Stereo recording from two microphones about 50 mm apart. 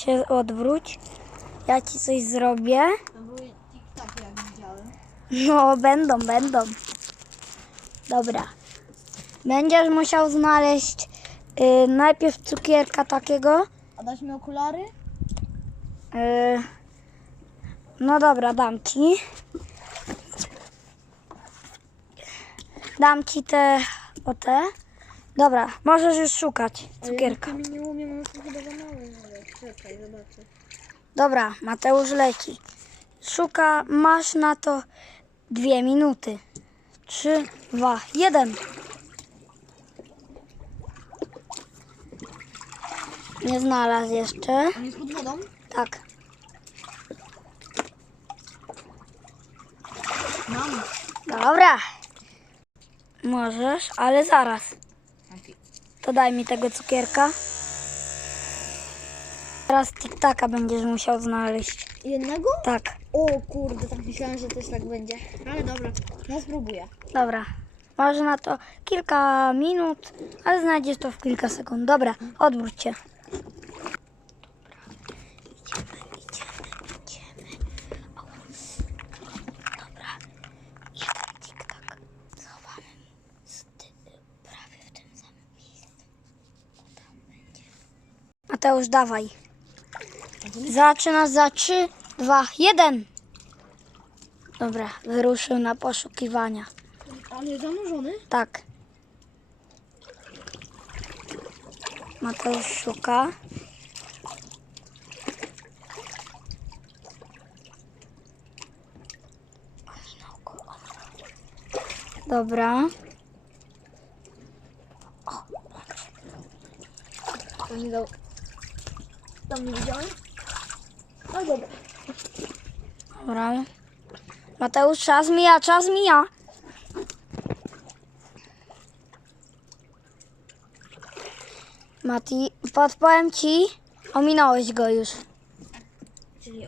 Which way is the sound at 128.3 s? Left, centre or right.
Centre.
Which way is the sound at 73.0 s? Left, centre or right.
Centre.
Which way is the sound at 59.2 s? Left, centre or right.
Left.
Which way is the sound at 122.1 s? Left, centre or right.
Left.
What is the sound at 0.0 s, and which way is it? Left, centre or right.
Speech, centre.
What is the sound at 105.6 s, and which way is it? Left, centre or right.
Trickle, centre.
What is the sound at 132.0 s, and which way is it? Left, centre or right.
Speech, centre.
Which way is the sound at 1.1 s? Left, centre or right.
Centre.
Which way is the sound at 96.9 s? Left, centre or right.
Left.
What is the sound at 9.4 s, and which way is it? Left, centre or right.
Speech, centre.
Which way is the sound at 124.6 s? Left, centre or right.
Centre.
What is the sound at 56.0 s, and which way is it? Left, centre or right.
Speech, centre.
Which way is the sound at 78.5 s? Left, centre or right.
Centre.